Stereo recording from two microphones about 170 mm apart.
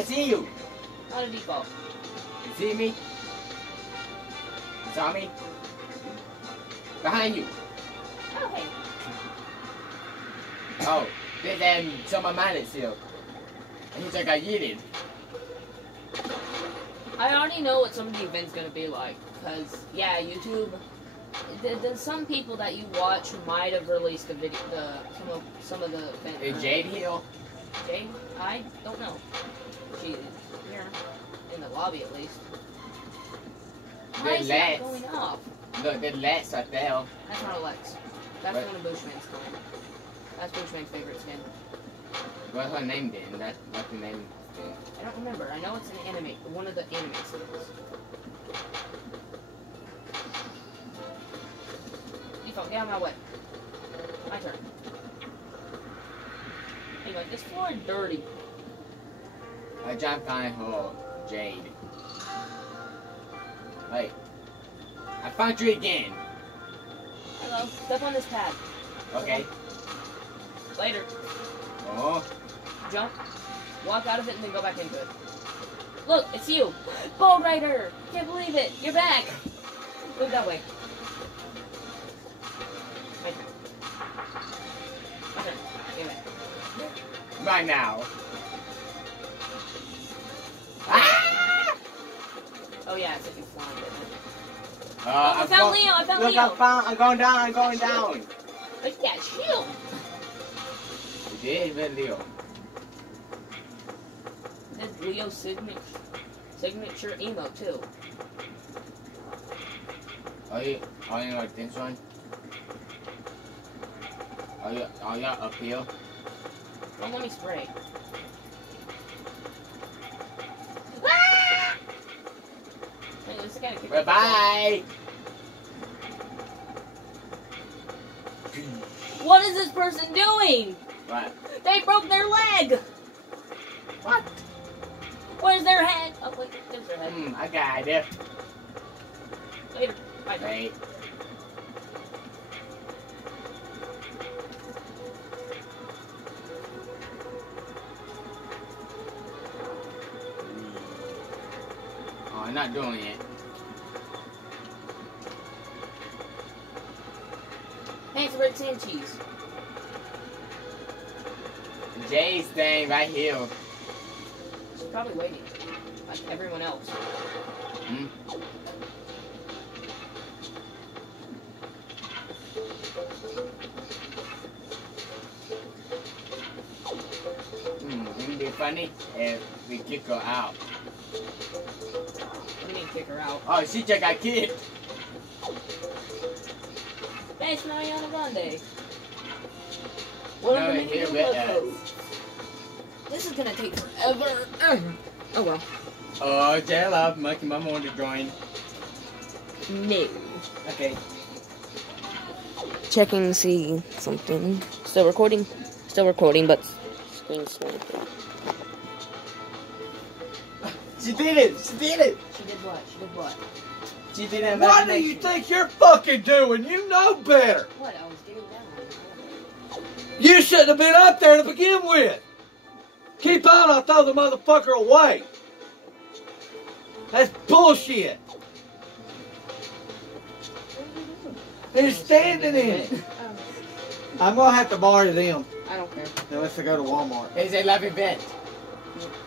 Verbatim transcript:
See you. How did he go? You see me? You saw me? Behind you. Okay. Oh, there's um, some manners here. And he's like a yeeted. I already know what some of the events gonna be like, because yeah, YouTube. There's some people that you watch might have released the video, the some of some of the events. Is Jade here? Jade? I don't know. She's here in the lobby at least. Why is that going up? Look, the Lex right there. That's not a Lex. That's what? One of Bushman's kind. That's Bushman's favorite skin. What's her name then? That's what's the name? Then? I don't remember. I know it's an anime, one of the anime skins. Default, get out of my way. My turn. Anyway, this floor is dirty. I jumped on her, Jade. Hey. I found you again. Hello. Step on this pad. Okay. Later. Oh. Jump. Walk out of it and then go back into it. Look, it's you. Ball Rider. Can't believe it. You're back. Move that way. My turn. My turn. Get back. Right now. Ah! Oh yeah, it's like you're flying, isn't it? Uh, oh, I found Leo! I found look, Leo! Look, I'm going down, I'm going down! What's that shield? You did, but Leo. That's Leo's signature, signature emote, too. Are you, are you like this one? Are you, are you up here? Don't let me spray. Ah! Hey, bye-bye! What is this person doing? What? They broke their leg! What? Where's their head? Oh, wait, there's their head. Hmm, I got it. Later. Bye. Wait. Oh, I'm not doing it. Hey, it's red sand cheese. Jay's staying right here. She's probably waiting, like everyone else. Hmm? Hmm, wouldn't it be funny if we kick her out? What do you mean kick her out? Oh, she just got kicked. Thanks, Mariana Grande. What no, am here with us. This is gonna take forever. Oh well. Oh, J Love, Monkey Mama want to join. No. Okay. Checking to see something. Still recording. Still recording, but screen snipping. She did it! She did it! She did what? She did what? She did it. What do you think you're fucking doing? You know better. What? I was getting down. You shouldn't have been up there to begin with. Keep on, I'll throw the motherfucker away. That's bullshit. He's standing in it. I'm gonna have to borrow them. I don't care. Unless I go to Walmart. It's a love event.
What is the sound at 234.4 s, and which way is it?
Speech, 25° left (ahead or behind).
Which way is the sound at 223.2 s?
30° left (ahead or behind).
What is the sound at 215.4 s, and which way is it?
Speech, 25° left (ahead or behind).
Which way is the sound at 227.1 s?
30° left (ahead or behind).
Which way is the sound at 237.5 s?
5° right (ahead or behind).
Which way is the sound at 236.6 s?
25° left (ahead or behind).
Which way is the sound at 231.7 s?
30° left (ahead or behind).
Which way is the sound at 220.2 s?
30° left (ahead or behind).